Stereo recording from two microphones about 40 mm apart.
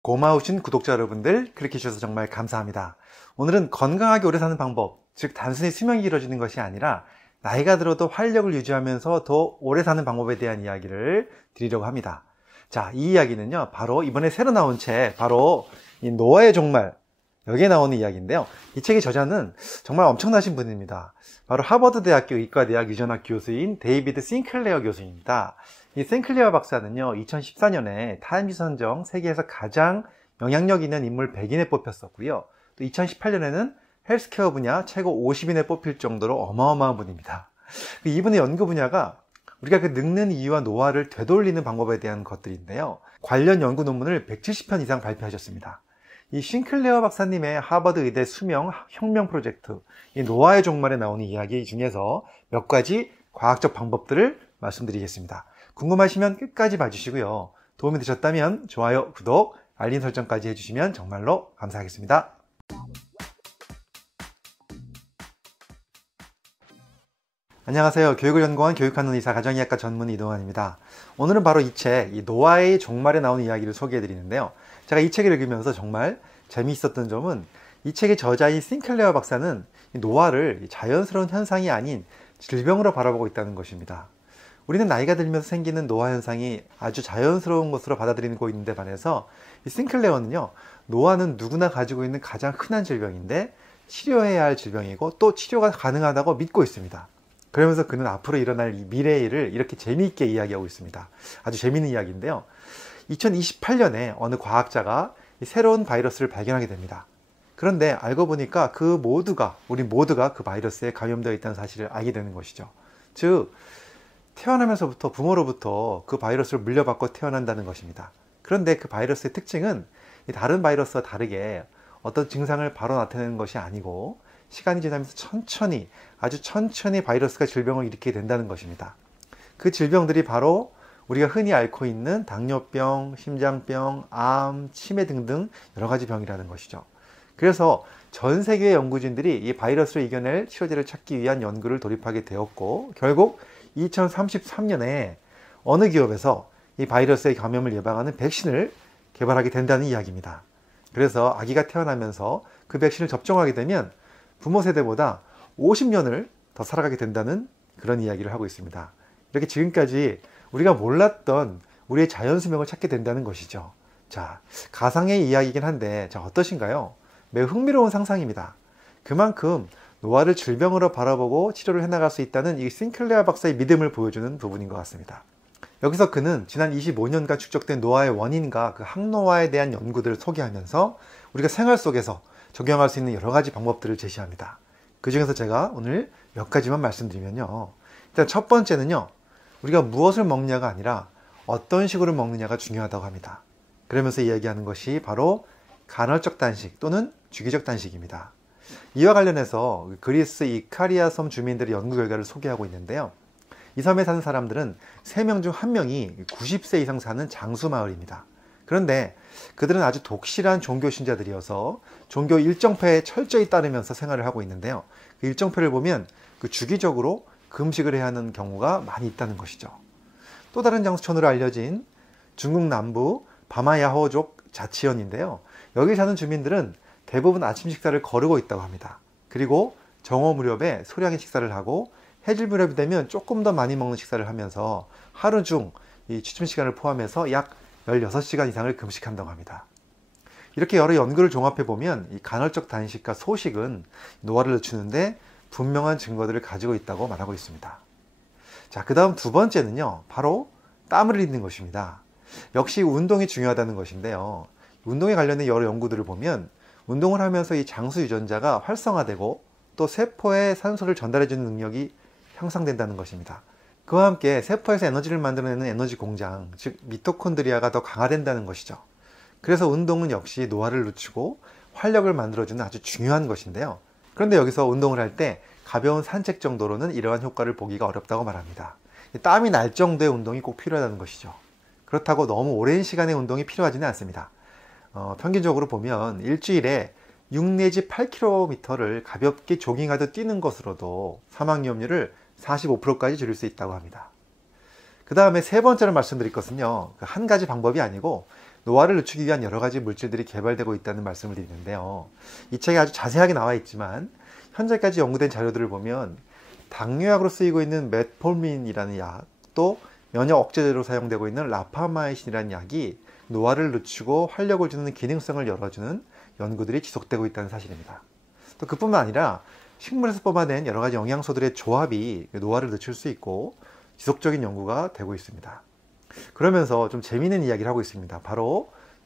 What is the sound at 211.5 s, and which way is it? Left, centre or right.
Speech, centre.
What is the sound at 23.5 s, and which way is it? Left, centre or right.
Speech, centre.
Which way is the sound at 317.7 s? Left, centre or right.
Centre.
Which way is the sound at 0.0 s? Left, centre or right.
Centre.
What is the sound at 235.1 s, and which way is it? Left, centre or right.
Speech, centre.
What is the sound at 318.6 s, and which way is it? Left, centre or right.
Speech, centre.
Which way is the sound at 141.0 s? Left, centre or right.
Centre.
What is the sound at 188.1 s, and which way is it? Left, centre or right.
Speech, centre.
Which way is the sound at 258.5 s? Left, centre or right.
Centre.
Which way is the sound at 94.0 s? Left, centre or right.
Centre.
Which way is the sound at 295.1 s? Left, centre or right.
Centre.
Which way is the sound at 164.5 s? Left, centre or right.
Centre.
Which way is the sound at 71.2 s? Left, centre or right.
Centre.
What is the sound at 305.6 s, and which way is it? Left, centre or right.
Speech, centre.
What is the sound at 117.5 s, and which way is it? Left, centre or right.
Speech, centre.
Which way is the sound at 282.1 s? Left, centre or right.
Centre.